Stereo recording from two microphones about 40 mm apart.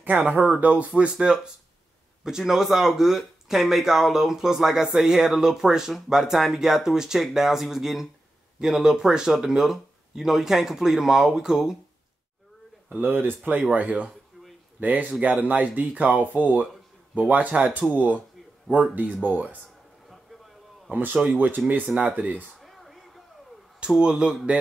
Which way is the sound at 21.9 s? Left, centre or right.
Right.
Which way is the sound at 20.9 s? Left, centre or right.
Right.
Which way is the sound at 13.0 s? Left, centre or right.
Right.